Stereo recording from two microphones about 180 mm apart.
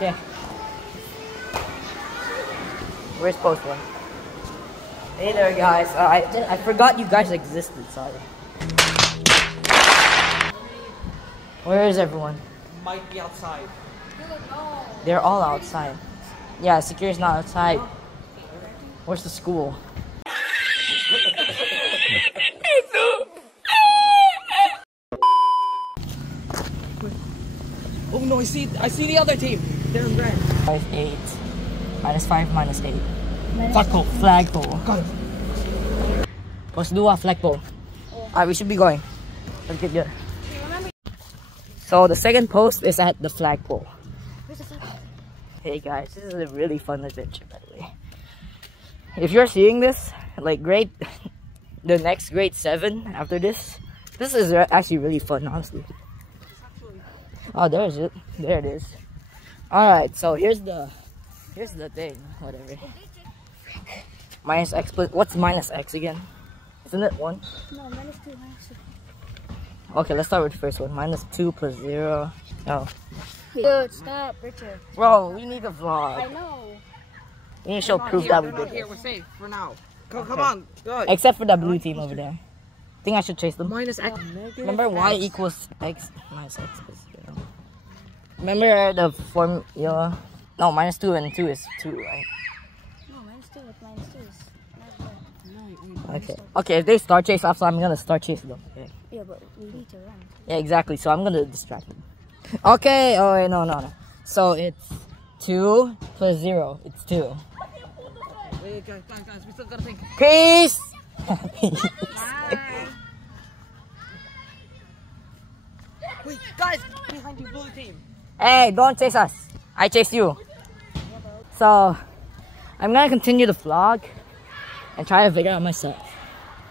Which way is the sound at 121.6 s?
15° right (ahead or behind).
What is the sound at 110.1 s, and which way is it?
Speech, 20° right (ahead or behind).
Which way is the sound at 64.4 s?
10° right (ahead or behind).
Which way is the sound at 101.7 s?
20° right (ahead or behind).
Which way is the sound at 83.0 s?
10° right (ahead or behind).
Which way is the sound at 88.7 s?
15° right (ahead or behind).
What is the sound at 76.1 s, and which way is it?
Speech, 25° left (ahead or behind).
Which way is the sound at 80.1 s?
5° left (ahead or behind).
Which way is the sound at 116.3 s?
60° left (ahead or behind).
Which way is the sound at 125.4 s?
30° right (ahead or behind).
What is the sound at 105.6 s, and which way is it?
Speech, 25° right (ahead or behind).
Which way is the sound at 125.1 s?
15° right (ahead or behind).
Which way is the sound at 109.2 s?
65° right (ahead or behind).